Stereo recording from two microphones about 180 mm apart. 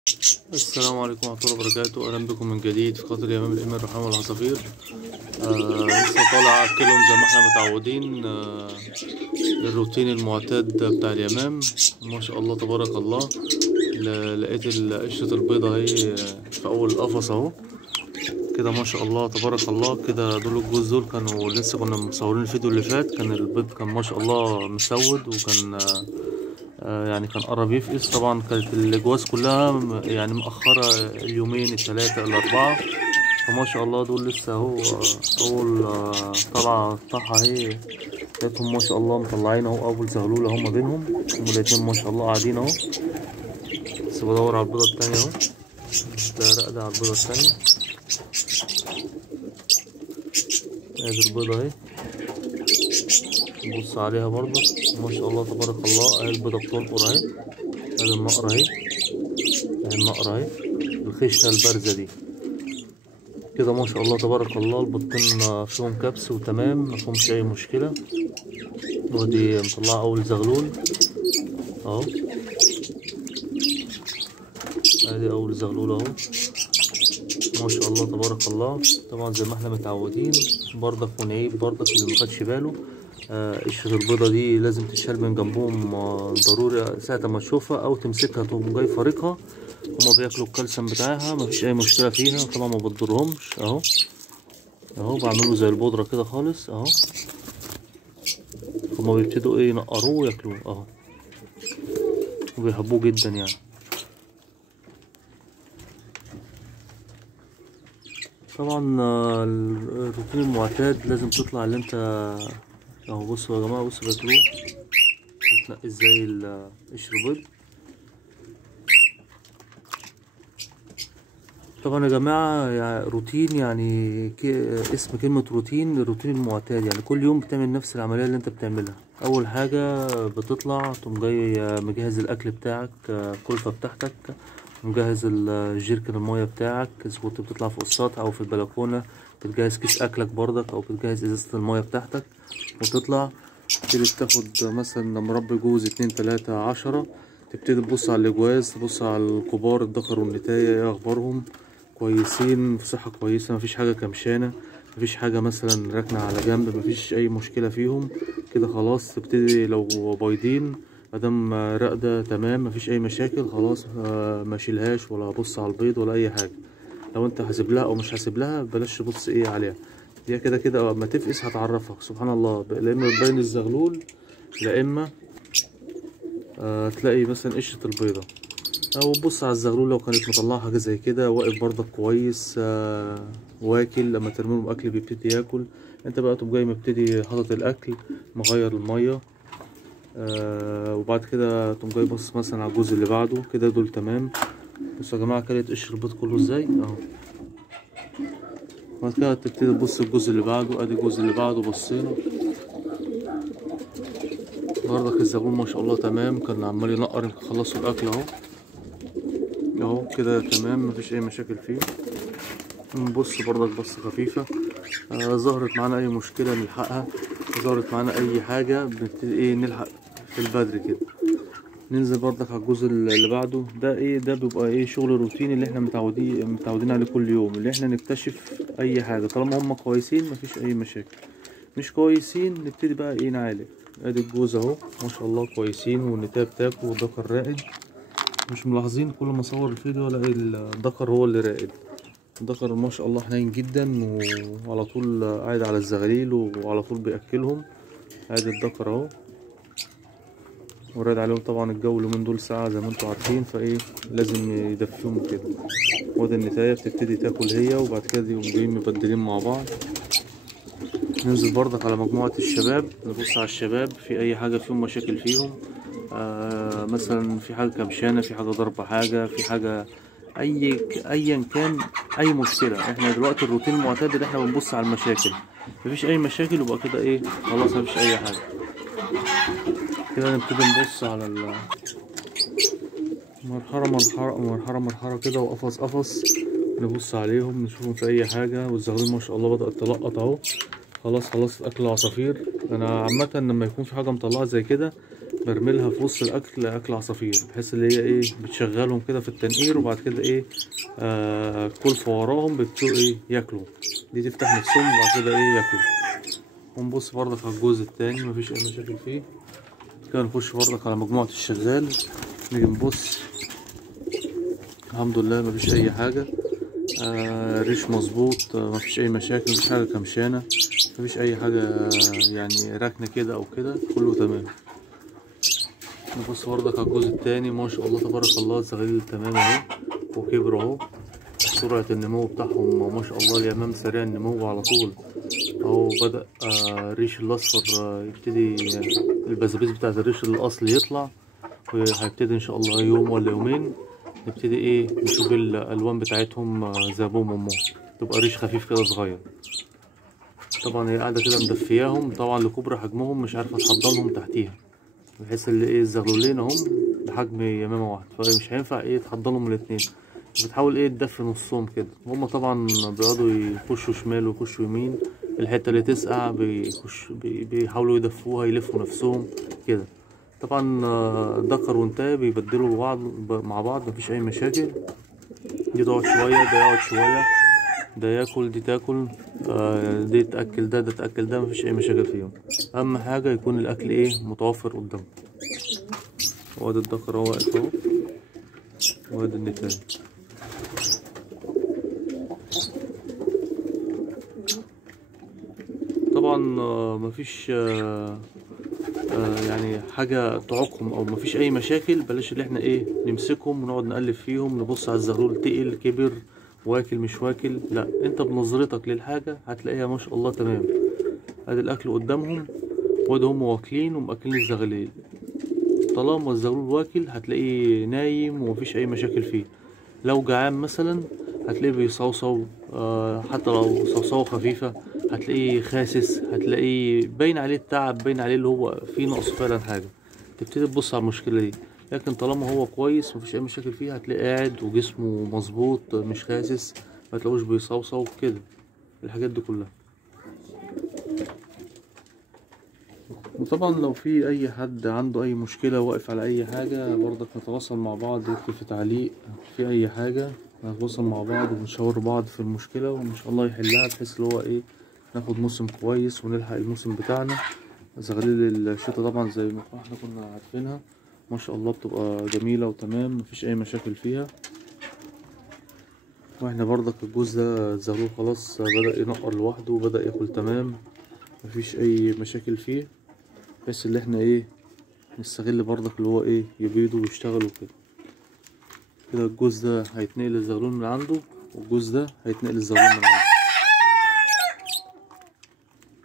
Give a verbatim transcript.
السلام عليكم ورحمة الله وبركاته. أهلا بكم من جديد في قناة اليمام الإمام الرحمن والعصافير. آه لسه طالع أكلهم زي ما احنا متعودين، آه الروتين المعتاد بتاع اليمام. ما شاء الله تبارك الله. لقيت قشرة البيضة اهي في أول قفص اهو كده، ما شاء الله تبارك الله كده. دول الجوز دول كانوا لسه كنا مصورين الفيديو اللي فات، كان البيض كان ما شاء الله مسود وكان آه يعني كان قرب يفقس. طبعا كانت الجواز كلها يعني مأخرة اليومين الثلاثة الأربعة، فما شاء الله دول لسه اهو أول طلعة طاحة اهي. لقيتهم ما شاء الله مطلعين اهو أول زغلولة هما بينهم، هما الاتنين ما شاء الله قاعدين اهو. بس بدور على البيضة التانية اهو، ده راقدة على البيضة التانية. ادي البيضة اهي، نبص عليها برضه ما شاء الله تبارك الله. اهي البيضة بتنقر اهي، ادي النقرة اهي، اهي النقرة اهي الخشنة البارزة دي كده ما شاء الله تبارك الله. البيضتين فيهم كبس وتمام، مفيهمش أي مشكلة. ودي مطلعة أول زغلول اهو، ادي أول زغلول اهو ما شاء الله تبارك الله. طبعا زي ما احنا متعودين برضك ونعيب برضك اللي مخدش باله، قشرة البيضة دي لازم تتشال من جنبهم ضروري ساعة ما تشوفها أو تمسكها تقوم جاي فارقها. هما بياكلوا الكالسيوم بتاعها، مفيش أي مشكلة فيها طبعا، ما بتضرهمش أهو أهو. بعمله زي البودرة كده خالص أهو. هما بيبتدوا إيه ينقروه وياكلوه أهو، وبيحبوه جدا يعني. طبعا الروتين المعتاد لازم تطلع اللي انت اهو. بصوا يا جماعه، بصوا بياكلوه بتنقي ازاي قشر البيض. طبعا يا جماعه يعني روتين، يعني اسم كلمه روتين الروتين المعتاد، يعني كل يوم بتعمل نفس العمليه اللي انت بتعملها. اول حاجه بتطلع تقوم جاي مجهز الاكل بتاعك، الكلفه بتاعتك، مجهز الجيركن الميه بتاعك اذا كنت بتطلع فوق السطح او في البلكونه، بتجهز كيس اكلك برضك او بتجهز ازازه الميه بتاعتك وتطلع تبتدي تاخد مثلا مربي جوز اتنين تلاتة عشرة. تبتدي تبص على الاجواز، تبص على الكبار الذكر والنتايه ايه اخبارهم، كويسين في صحه كويسه، مفيش حاجه كمشانه، مفيش حاجه مثلا راكنه على جنب، مفيش اي مشكله فيهم كده خلاص. تبتدي لو بيضين مادام راقدة تمام مفيش اي مشاكل خلاص، ما اشيلهاش ولا ابص على البيض ولا اي حاجه. لو انت حاسب لها او مش حاسب لها بلاش تبص ايه عليها، هي كده كده اما تفقس هتعرفك سبحان الله. لا اما تبين الزغلول، لا اما آه تلاقي مثلا قشره البيضه، او تبص على الزغلول لو كانت مطلعه حاجه زي كده واقف برضك كويس آه واكل. لما ترميله باكل بيبتدي ياكل، انت بقى تقوم جاي مبتدي حاطط الاكل مغير الميه آه وبعد كده تقوم جاي بص مثلا على الجزء اللي بعده كده. دول تمام. بصوا يا جماعه كلت قشر البيض كله ازاي اهو. بعد كده تبتدي تبص الجزء اللي بعده، ادي الجزء اللي بعده بصينا برضك الزغلول ما شاء الله تمام، كان عمال ينقر خلصوا الاكل اهو اهو كده تمام، مفيش اي مشاكل فيه. نبص برضك بص خفيفه، آه ظهرت معانا اي مشكله نلحقها، ظهرت معانا اي حاجه بنبتدي ايه نلحق في البدري كده. ننزل برضك على الجزء اللي بعده. ده ايه ده بيبقى ايه شغل روتين اللي احنا متعودين متعودين عليه كل يوم، اللي احنا نكتشف اي حاجه طالما هم كويسين مفيش اي مشاكل، مش كويسين نبتدي بقى ايه نعالج. ادي الجوز اهو ما شاء الله كويسين، والنتايه بتاكل والذكر راقد. مش ملاحظين كل ما اصور الفيديو الاقي الذكر هو اللي راقد. الذكر ما شاء الله حنين جدا وعلى طول قاعد على الزغاليل وعلى طول بياكلهم. ادي الذكر اهو وراد عليهم طبعا الجو من دول ساعة زي ما انتوا عارفين، فايه لازم يدفيهم كده. وده النتاية بتبتدي تاكل هي، وبعد كده يقوم جايين مبدلين مع بعض. ننزل برضك على مجموعة الشباب، نبص على الشباب في اي حاجة فيهم مشاكل فيهم، آه مثلا في حاجة كبشانة، في حاجة ضربة، حاجة في حاجة اي ايا كان اي مشكلة. احنا دلوقتي الروتين المعتاد احنا بنبص على المشاكل، مفيش اي مشاكل يبقى كده ايه خلاص مفيش اي حاجة. كده نبتدي نبص على ال مرحلة مرحلة مرحلة مرحلة كده، وقفص قفص نبص عليهم نشوفهم في اي حاجة. والزغاليل ما شاء الله بدأت تلقط اهو، خلاص خلاص اكل عصافير. انا عامة لما يكون في حاجة مطلعة زي كده برميلها في وسط الاكل اكل عصافير، بحيث اللي هي ايه بتشغلهم كده في التنقير، وبعد كده ايه آه كل وراهم بيبتدوا ايه ياكلوا، دي تفتح نفسهم وبعد كده ايه ياكلوا. ونبص برضك على الجزء التاني مفيش اي مشاكل فيه. كده نخش برضك على مجموعة الشغال، نيجي نبص الحمد لله مفيش اي حاجة، آه ريش مظبوط، آه مفيش اي مشاكل، مفيش حاجة كمشانة، مفيش اي حاجة يعني راكنة كده او كده، كله تمام. نبص برضك على الجزء التاني، ما شاء الله تبارك الله الزغاليل تمام اهو وكبروا اهو. سرعة النمو بتاعهم ما شاء الله اليمام سريع النمو على طول اهو. بدأ آه الريش الاصفر آه يبتدي آه البزابيز بتاعت الريش الاصلي يطلع، وهيبتدي ان شاء الله يوم ولا يومين نبتدي ايه نشوف الالوان بتاعتهم آه زي ابوهم وامهم، تبقى ريش خفيف كده صغير. طبعا هي قاعدة كده مدفياهم، طبعا لكبر حجمهم مش عارفة تحضنهم تحتيها، بحيث اللي ايه الزغلولين اهم بحجم يمامة واحد، فمش هينفع ايه تحضنهم الاتنين، بتحاول ايه تدفي نصهم كده. هما طبعا بيقعدوا يخشوا شمال ويخشوا يمين، الحتة اللي تسقع بيخش بيحاولوا يدفوها يلفوا نفسهم كده. طبعا ذكر وانثى بيبدلوا بعض مع بعض مفيش اي مشاكل. دي تقعد شوية، ده يقعد شوية، ده ياكل، دي تاكل، آه دي تاكل ده، ده تاكل ده، مفيش اي مشاكل فيهم. اهم حاجه يكون الاكل ايه متوفر قدامهم. وادي الذكر اهو واقف اهو، وادي النتاية. طبعا آه مفيش آه آه يعني حاجه تعوقهم او مفيش اي مشاكل. بلاش اللي احنا ايه نمسكهم ونقعد نقلب فيهم، نبص على الزغلول تقل كبر واكل مش واكل، لا انت بنظرتك للحاجه هتلاقيها ما شاء الله تمام. ادي الاكل قدامهم، وادي هم واكلين ومأكلين الزغاليل. طالما الزغلول واكل هتلاقيه نايم ومفيش اي مشاكل فيه. لو جعان مثلا هتلاقيه بيصوصو، آه حتى لو صوصوه خفيفه هتلاقيه خاسس، هتلاقيه باين عليه التعب، باين عليه اللي هو فيه نقص فعلا حاجه، تبتدي تبص على المشكله دي. لكن طالما هو كويس مفيش اي مشاكل فيه، هتلاقيه قاعد وجسمه مظبوط مش خاسس، ما تلاقوش بيصوصو كده، الحاجات دي كلها. وطبعا لو في اي حد عنده اي مشكله واقف على اي حاجه برضك نتواصل مع بعض، يكتب في تعليق في اي حاجه، نتواصل مع بعض ونشاور بعض في المشكله، وان شاء الله يحلها، بحيث اللي هو ايه ناخد موسم كويس ونلحق الموسم بتاعنا. زغاليل الشتا طبعا زي ما احنا كنا عارفينها ما شاء الله بتبقى جميله وتمام، مفيش اي مشاكل فيها. واحنا برضك الجزء ده الزغلول خلاص بدأ ينقر لوحده وبدأ ياكل تمام، مفيش اي مشاكل فيه، بس اللي احنا ايه نستغل برضك اللي هو ايه يبيضوا ويشتغلوا كده. كده الجزء ده هيتنقل الزغلول من عنده، والجزء ده هيتنقل الزغلول من عنده.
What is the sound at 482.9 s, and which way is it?
Chicken, 65° left (ahead or behind).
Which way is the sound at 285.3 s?
20° left (ahead or behind).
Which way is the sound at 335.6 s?
15° left (ahead or behind).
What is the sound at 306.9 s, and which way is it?
Speech, 15° left (ahead or behind).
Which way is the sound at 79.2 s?
20° left (ahead or behind).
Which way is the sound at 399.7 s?
5° left (ahead or behind).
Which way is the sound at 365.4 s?
Centre (ahead or behind).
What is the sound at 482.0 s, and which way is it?
Speech, 20° left (ahead or behind).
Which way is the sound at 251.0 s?
10° right (ahead or behind).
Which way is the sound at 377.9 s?
5° left (ahead or behind).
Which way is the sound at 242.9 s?
45° right (ahead or behind).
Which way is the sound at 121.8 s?
10° left (ahead or behind).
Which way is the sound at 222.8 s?
5° right (ahead or behind).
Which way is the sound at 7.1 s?
5° right (ahead or behind).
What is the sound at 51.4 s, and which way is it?
Speech, centre (ahead or behind).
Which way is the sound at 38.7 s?
20° left (ahead or behind).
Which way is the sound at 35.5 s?
10° left (ahead or behind).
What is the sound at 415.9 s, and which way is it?
Speech, 10° left (ahead or behind).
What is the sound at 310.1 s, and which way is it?
Speech, 15° left (ahead or behind).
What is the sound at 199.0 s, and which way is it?
Speech, 5° left (ahead or behind).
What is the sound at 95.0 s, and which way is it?
Speech, 10° left (ahead or behind).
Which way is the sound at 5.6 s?
5° right (ahead or behind).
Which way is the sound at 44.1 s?
Centre (ahead or behind).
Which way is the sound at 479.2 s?
10° left (ahead or behind).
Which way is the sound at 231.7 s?
15° left (ahead or behind).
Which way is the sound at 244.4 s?
30° right (ahead or behind).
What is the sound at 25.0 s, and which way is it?
Speech, 30° left (ahead or behind).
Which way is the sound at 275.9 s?
Centre (ahead or behind).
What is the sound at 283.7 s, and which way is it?
Speech, 10° left (ahead or behind).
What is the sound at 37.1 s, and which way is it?
Speech, 35° left (ahead or behind).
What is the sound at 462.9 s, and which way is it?
Speech, 30° left (ahead or behind).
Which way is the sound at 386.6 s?
10° left (ahead or behind).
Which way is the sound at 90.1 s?
Centre (ahead or behind).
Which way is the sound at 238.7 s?
30° left (ahead or behind).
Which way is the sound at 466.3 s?
15° left (ahead or behind).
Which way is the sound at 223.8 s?
10° left (ahead or behind).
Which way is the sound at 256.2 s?
15° right (ahead or behind).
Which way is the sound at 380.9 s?
5° left (ahead or behind).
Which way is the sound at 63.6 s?
15° left (ahead or behind).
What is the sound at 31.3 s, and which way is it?
Speech, 10° left (ahead or behind).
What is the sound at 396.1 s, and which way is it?
Speech, 5° left (ahead or behind).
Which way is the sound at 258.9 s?
25° right (ahead or behind).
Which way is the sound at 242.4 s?
30° right (ahead or behind).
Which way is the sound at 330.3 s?
10° left (ahead or behind).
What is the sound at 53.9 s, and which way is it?
Speech, 10° left (ahead or behind).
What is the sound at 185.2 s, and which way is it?
Speech, 15° left (ahead or behind).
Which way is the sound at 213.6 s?
10° right (ahead or behind).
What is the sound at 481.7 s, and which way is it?
Speech, 35° left (ahead or behind).